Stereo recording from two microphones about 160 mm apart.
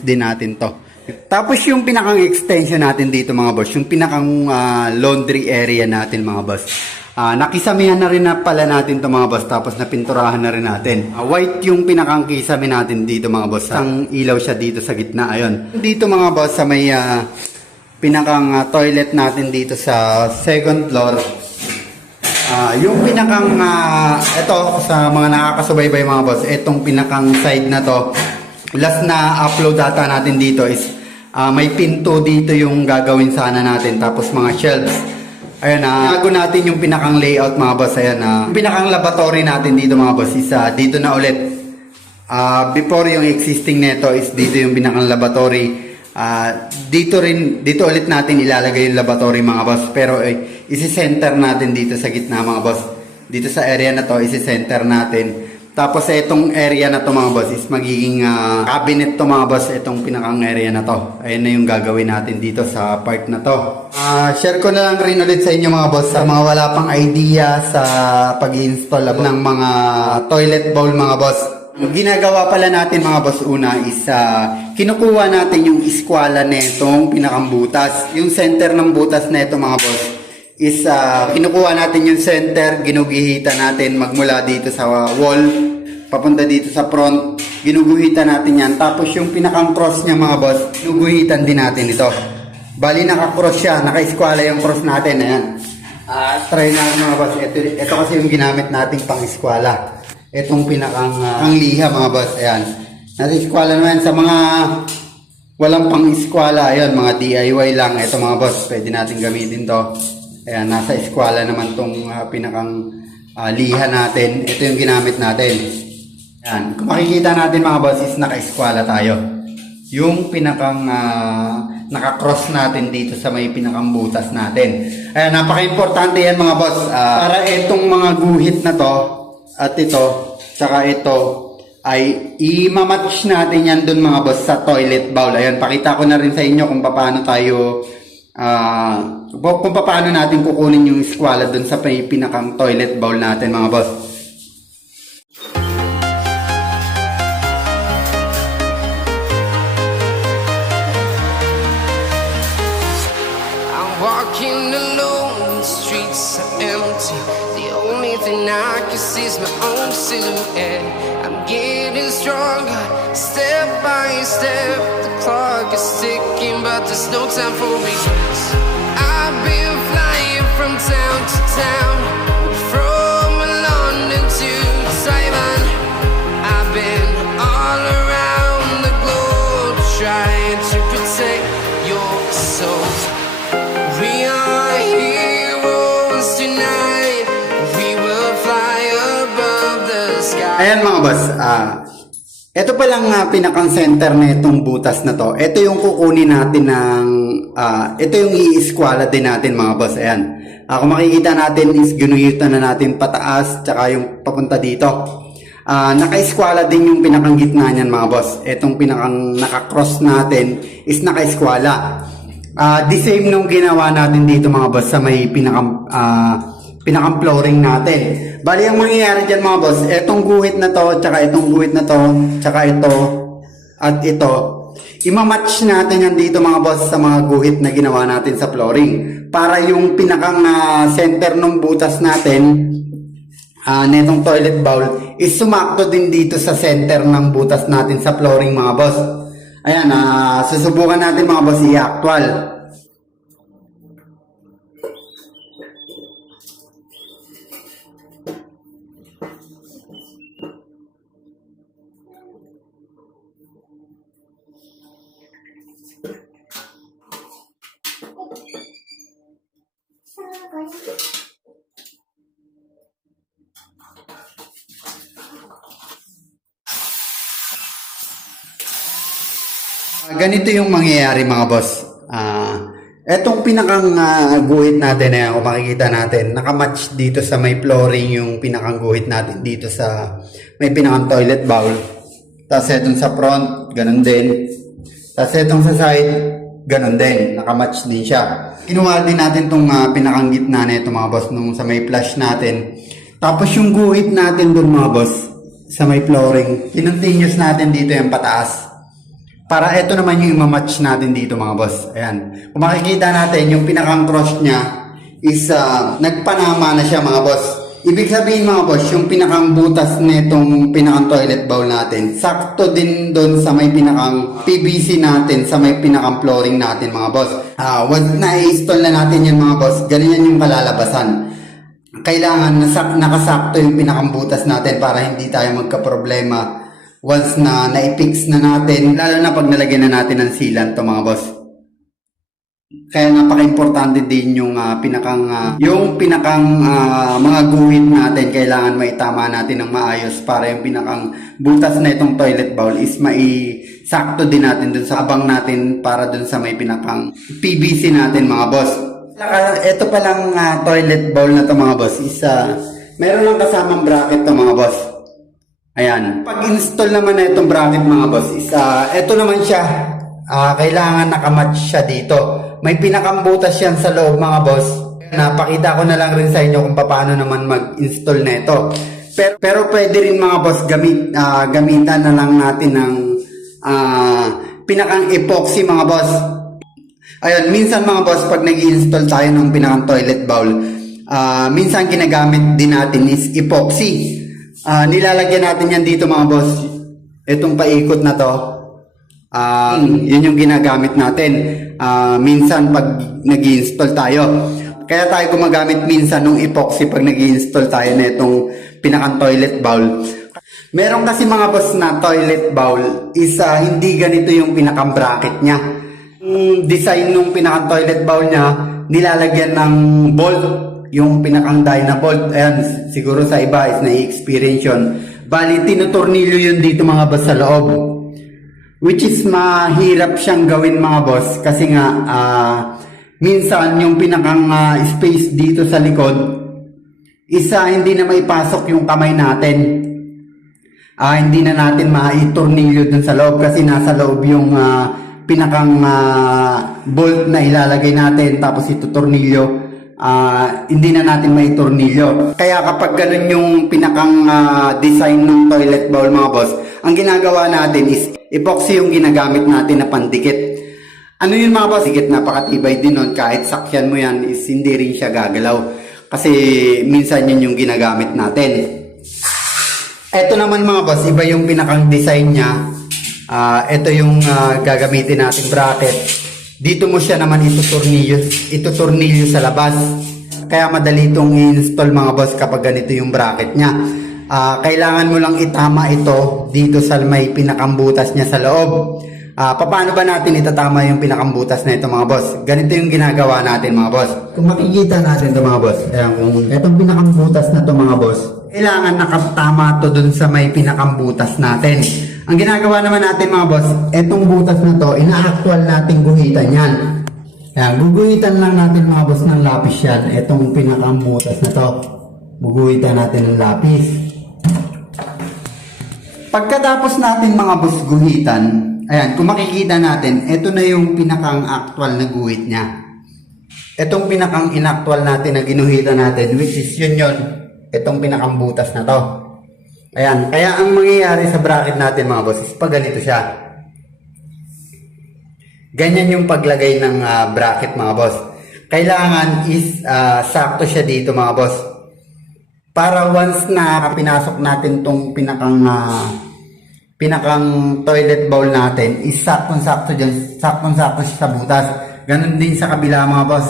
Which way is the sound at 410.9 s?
15° right (ahead or behind).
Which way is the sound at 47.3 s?
5° right (ahead or behind).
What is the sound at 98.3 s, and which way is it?
Speech, centre (ahead or behind).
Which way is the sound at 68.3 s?
10° right (ahead or behind).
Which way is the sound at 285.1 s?
20° right (ahead or behind).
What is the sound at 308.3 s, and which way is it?
A man's voice, centre (ahead or behind).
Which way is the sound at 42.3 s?
20° right (ahead or behind).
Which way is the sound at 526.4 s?
10° right (ahead or behind).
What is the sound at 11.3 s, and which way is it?
A man's voice, 5° right (ahead or behind).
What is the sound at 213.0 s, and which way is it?
A man's voice, 5° right (ahead or behind).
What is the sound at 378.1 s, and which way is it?
A man's voice, 5° right (ahead or behind).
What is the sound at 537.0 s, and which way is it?
Speech, centre (ahead or behind).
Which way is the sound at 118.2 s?
Centre (ahead or behind).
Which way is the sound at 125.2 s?
Centre (ahead or behind).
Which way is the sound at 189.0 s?
Centre (ahead or behind).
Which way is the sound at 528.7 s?
Centre (ahead or behind).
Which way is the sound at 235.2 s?
5° right (ahead or behind).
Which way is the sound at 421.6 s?
10° left (ahead or behind).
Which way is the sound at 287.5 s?
35° right (ahead or behind).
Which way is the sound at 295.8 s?
10° right (ahead or behind).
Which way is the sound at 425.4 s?
10° left (ahead or behind).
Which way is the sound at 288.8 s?
5° right (ahead or behind).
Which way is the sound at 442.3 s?
15° right (ahead or behind).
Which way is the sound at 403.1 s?
20° right (ahead or behind).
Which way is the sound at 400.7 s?
25° right (ahead or behind).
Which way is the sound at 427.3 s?
Centre (ahead or behind).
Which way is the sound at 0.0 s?
5° right (ahead or behind).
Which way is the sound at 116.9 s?
Centre (ahead or behind).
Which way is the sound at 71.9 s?
15° right (ahead or behind).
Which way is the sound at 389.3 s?
5° left (ahead or behind).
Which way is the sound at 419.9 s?
5° left (ahead or behind).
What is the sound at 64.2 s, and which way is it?
A man's voice, 10° right (ahead or behind).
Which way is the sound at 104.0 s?
10° right (ahead or behind).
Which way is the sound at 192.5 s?
Centre (ahead or behind).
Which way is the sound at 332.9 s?
5° left (ahead or behind).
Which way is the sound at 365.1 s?
10° right (ahead or behind).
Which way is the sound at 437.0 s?
15° left (ahead or behind).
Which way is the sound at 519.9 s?
Centre (ahead or behind).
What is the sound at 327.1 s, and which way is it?
Music, centre (ahead or behind).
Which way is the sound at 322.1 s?
Centre (ahead or behind).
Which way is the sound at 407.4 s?
10° right (ahead or behind).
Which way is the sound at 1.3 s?
15° right (ahead or behind).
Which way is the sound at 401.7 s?
5° right (ahead or behind).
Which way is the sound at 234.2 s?
10° left (ahead or behind).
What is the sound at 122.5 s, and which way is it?
Speech, 5° right (ahead or behind).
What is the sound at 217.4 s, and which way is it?
A man's voice, 20° right (ahead or behind).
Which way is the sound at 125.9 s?
10° right (ahead or behind).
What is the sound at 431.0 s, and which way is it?
A man's voice, 5° left (ahead or behind).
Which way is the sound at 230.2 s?
Centre (ahead or behind).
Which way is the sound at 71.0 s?
Centre (ahead or behind).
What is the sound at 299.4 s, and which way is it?
A man's voice, 5° right (ahead or behind).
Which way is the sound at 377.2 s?
5° right (ahead or behind).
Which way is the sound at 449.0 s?
5° right (ahead or behind).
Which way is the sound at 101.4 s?
15° right (ahead or behind).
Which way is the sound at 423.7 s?
Centre (ahead or behind).